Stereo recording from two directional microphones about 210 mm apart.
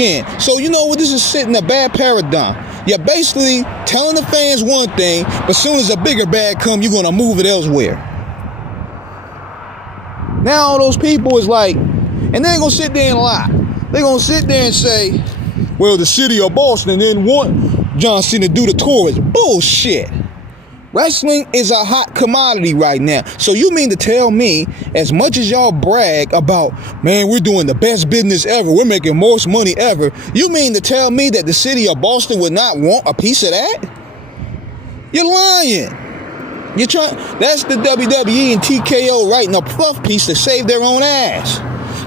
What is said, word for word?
So you know what? This is sitting a bad paradigm. You're basically telling the fans one thing, but as soon as a bigger bag come, you're gonna move it elsewhere. Now all those people is like, and they're gonna sit there and lie. They're gonna sit there and say, well, the city of Boston didn't want John Cena to do the tours. Bullshit. Wrestling is a hot commodity right now. So you mean to tell me, as much as y'all brag about, man, we're doing the best business ever, we're making most money ever, you mean to tell me that the city of Boston would not want a piece of that? You're lying. You're trying. That's the W W E and T K O writing a fluff piece to save their own ass.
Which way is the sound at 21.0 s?
25° right (ahead or behind).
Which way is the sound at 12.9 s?
30° left (ahead or behind).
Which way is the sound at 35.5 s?
55° right (ahead or behind).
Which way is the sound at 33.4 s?
30° right (ahead or behind).